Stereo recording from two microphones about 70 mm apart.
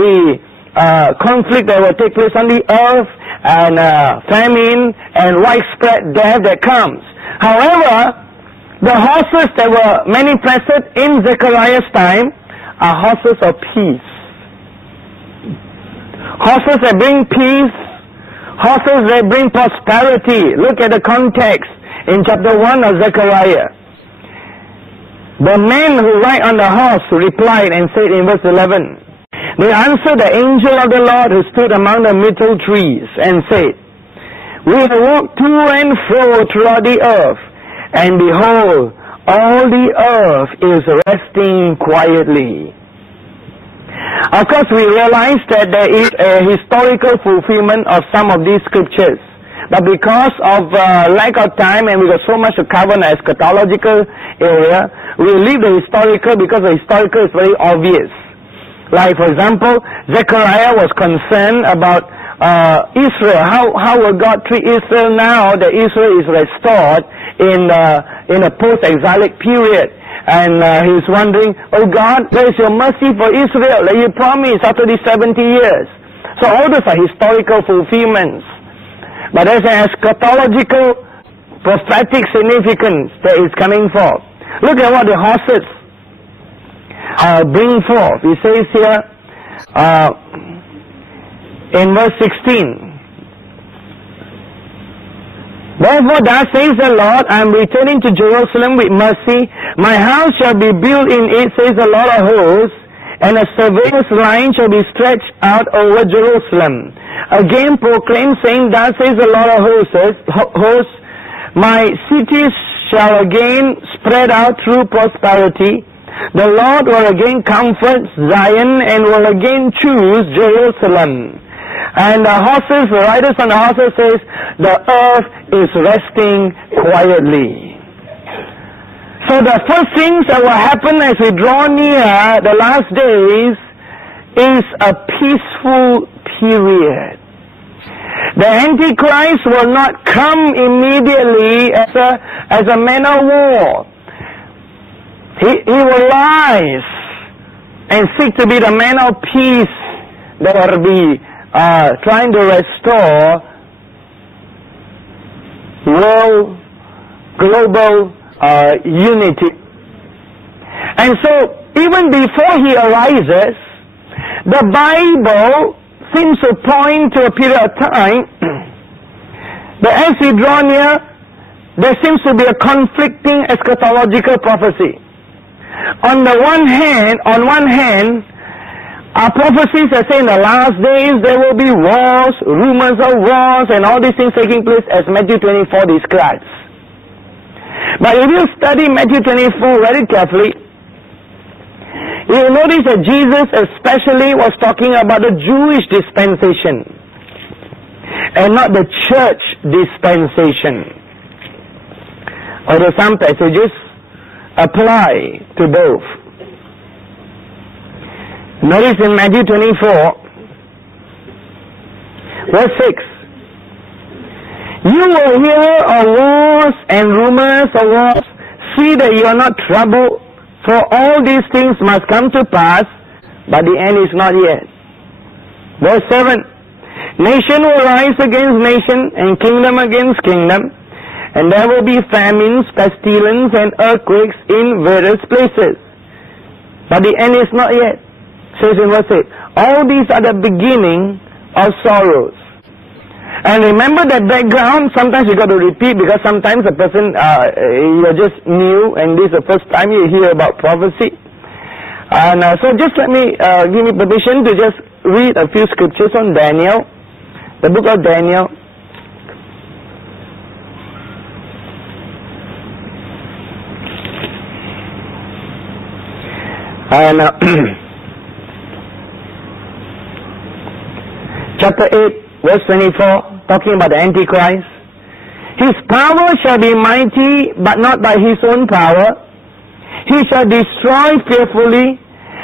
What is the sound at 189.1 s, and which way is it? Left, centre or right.
A man's voice, right.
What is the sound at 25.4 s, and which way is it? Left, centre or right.
A man's voice, right.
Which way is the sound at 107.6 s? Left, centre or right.
Right.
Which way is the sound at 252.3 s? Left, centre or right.
Right.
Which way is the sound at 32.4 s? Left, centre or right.
Right.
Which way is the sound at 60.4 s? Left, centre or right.
Centre.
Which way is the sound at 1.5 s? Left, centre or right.
Centre.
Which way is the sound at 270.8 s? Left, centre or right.
Right.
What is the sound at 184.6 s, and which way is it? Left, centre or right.
A man's voice, right.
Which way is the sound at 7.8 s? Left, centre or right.
Right.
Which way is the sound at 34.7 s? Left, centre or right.
Right.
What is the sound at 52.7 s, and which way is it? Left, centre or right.
A man's voice, centre.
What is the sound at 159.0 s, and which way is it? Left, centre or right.
A man's voice, right.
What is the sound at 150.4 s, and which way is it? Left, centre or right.
Speech, right.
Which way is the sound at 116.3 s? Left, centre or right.
Right.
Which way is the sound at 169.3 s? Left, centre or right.
Centre.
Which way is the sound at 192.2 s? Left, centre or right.
Right.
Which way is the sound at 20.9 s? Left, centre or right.
Right.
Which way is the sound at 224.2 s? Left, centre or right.
Right.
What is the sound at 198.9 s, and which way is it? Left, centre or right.
Speech, right.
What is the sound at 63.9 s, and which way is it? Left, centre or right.
A man's voice, right.